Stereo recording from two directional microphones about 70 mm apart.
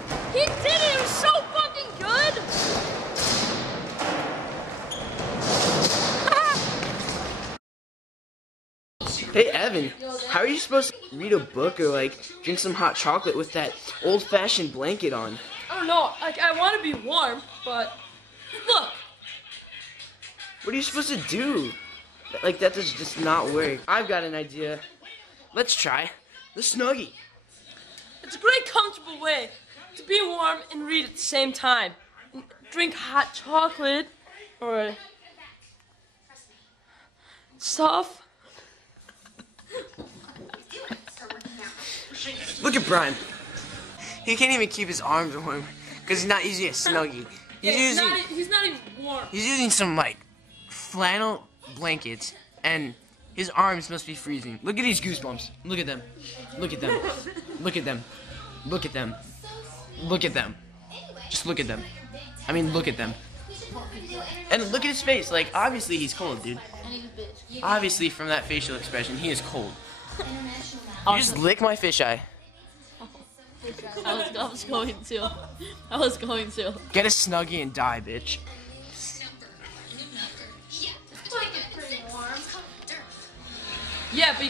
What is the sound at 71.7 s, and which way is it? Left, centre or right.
A man's voice, left.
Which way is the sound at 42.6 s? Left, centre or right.
Centre.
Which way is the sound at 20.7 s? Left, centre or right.
Left.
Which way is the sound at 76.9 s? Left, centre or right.
Centre.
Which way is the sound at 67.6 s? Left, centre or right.
Centre.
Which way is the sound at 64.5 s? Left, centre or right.
Centre.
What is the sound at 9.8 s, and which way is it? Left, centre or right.
Speech, left.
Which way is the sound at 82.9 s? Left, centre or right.
Left.